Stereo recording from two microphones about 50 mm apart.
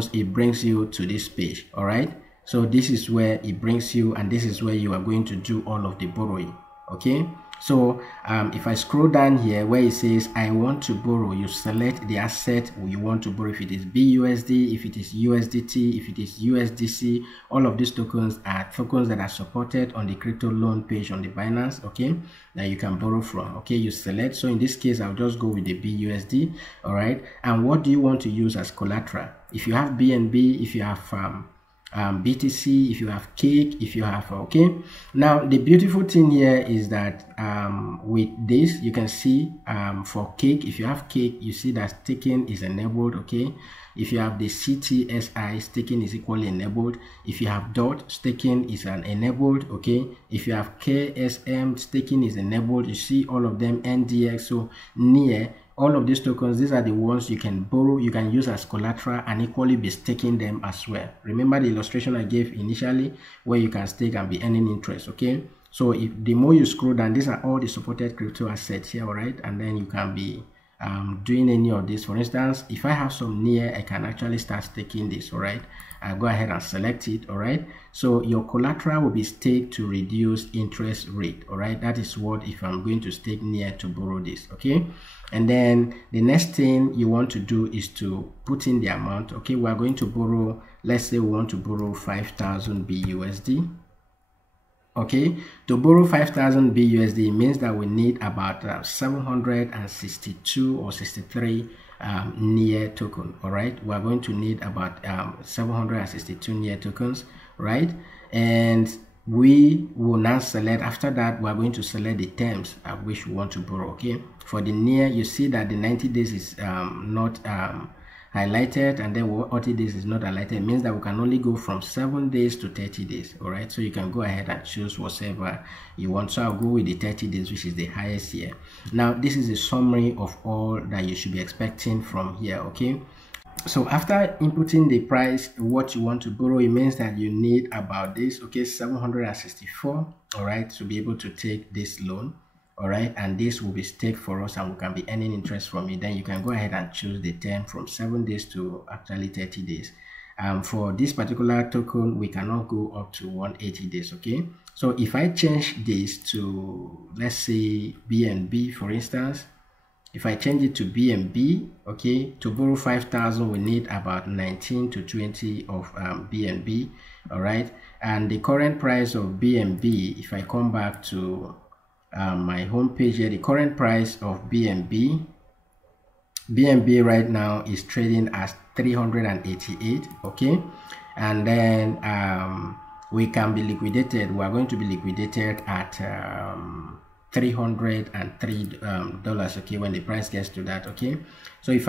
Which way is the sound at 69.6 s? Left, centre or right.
Centre.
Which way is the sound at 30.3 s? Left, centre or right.
Centre.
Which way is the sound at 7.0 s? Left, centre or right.
Centre.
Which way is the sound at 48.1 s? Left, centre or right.
Centre.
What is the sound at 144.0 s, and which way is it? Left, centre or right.
Speech, centre.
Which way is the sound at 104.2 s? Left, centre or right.
Centre.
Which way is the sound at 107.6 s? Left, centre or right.
Left.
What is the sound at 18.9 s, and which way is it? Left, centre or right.
Speech, centre.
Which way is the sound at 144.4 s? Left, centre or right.
Centre.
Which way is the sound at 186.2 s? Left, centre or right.
Centre.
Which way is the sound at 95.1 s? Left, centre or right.
Centre.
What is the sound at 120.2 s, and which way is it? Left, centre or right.
Speech, centre.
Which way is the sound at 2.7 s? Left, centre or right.
Centre.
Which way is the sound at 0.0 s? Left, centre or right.
Centre.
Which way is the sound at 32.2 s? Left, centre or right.
Centre.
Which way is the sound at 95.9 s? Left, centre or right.
Centre.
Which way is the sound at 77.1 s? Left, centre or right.
Centre.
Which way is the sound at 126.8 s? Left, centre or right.
Centre.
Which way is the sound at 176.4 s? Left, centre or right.
Centre.